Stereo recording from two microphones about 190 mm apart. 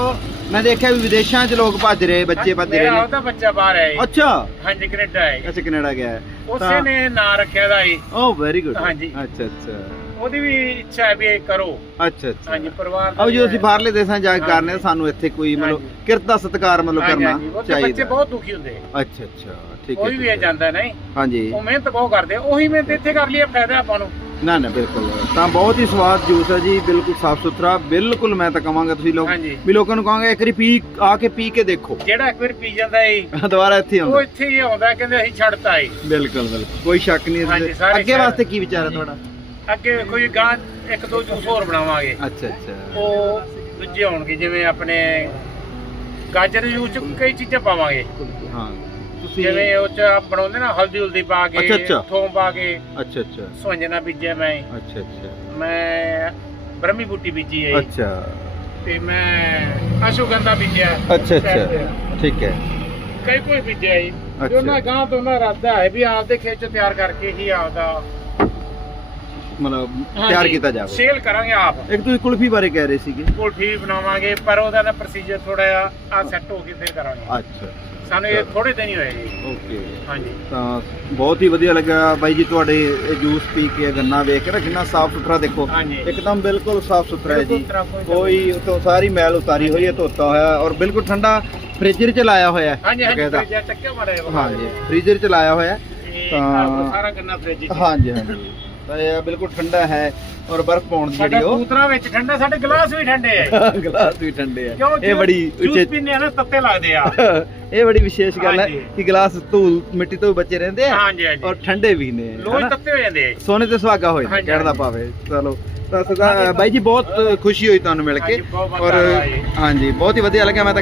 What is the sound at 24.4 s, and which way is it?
Speech, centre (ahead or behind).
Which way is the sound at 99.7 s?
5° left (ahead or behind).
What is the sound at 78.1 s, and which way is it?
Speech, 10° right (ahead or behind).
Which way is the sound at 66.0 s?
10° left (ahead or behind).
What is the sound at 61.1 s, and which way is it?
Speech, 5° right (ahead or behind).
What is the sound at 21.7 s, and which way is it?
Speech, 5° right (ahead or behind).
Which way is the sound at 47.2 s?
Centre (ahead or behind).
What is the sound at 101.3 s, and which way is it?
A man's voice, 5° left (ahead or behind).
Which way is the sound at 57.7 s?
15° left (ahead or behind).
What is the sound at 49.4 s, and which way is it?
Speech, centre (ahead or behind).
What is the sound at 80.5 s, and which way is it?
Speech, 10° left (ahead or behind).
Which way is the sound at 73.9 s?
Centre (ahead or behind).